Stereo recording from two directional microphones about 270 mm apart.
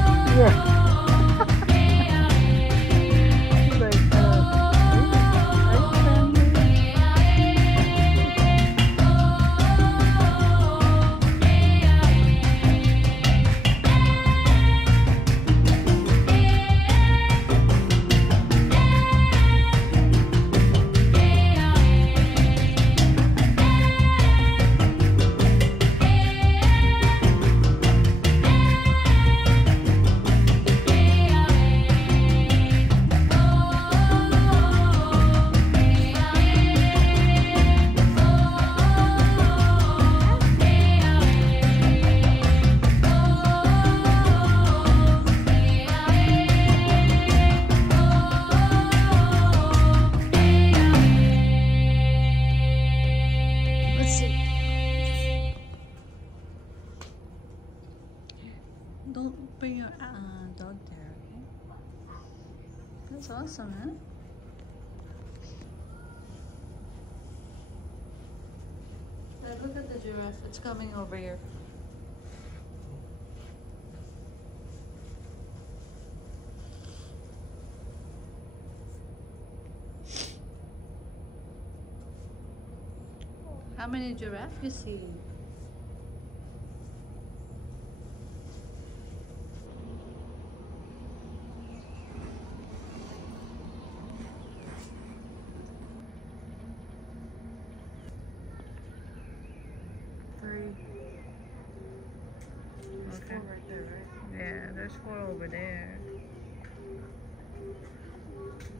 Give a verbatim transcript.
Don't bring your uh, dog there, okay? That's awesome, huh? Hey, look at the giraffe. It's coming over here. How many giraffe you see? Okay. Four right there, right? Yeah, there's four over there.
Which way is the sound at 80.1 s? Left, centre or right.
Right.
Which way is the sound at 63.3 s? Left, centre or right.
Centre.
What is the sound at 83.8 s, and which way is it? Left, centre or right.
A woman's voice, centre.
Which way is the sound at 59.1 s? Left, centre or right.
Centre.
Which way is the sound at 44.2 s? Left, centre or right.
Centre.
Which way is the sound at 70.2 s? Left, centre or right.
Centre.